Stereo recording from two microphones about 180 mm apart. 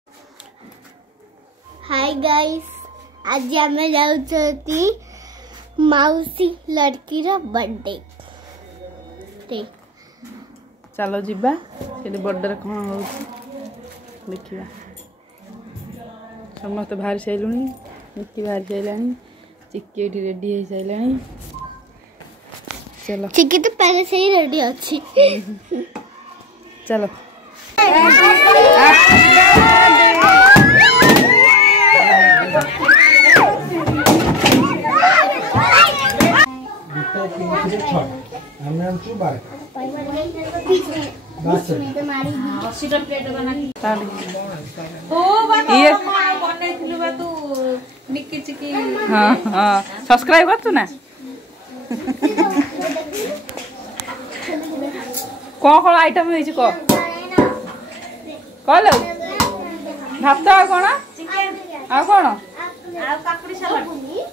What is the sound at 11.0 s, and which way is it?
Speech, 5° left (ahead or behind).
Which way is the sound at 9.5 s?
25° right (ahead or behind).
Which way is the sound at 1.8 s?
30° right (ahead or behind).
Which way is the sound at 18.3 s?
20° left (ahead or behind).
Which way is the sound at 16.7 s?
5° left (ahead or behind).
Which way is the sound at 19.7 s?
40° right (ahead or behind).